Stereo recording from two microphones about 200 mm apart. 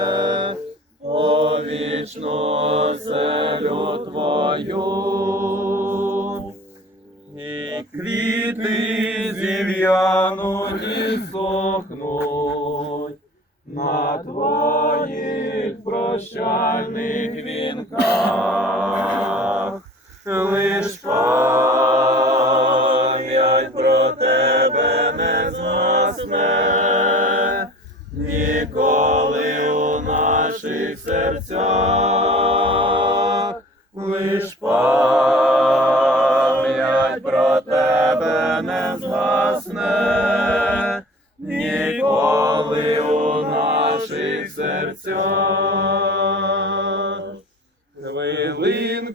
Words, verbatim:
о вічну оселю Твою, і квіти зів'януть і сохнуть на Твоїх прощальних вінках, лиш пам'ять про Тебе не згасне ніколи у наших серцях, лиш пам'ять про Тебе не згасне ніколи у наших серцях. Хвилинку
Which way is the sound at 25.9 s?
35° right (ahead or behind).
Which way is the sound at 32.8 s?
25° right (ahead or behind).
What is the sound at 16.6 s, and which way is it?
Mantra, 45° left (ahead or behind).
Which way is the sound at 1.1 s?
25° right (ahead or behind).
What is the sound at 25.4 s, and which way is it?
Music, 55° right (ahead or behind).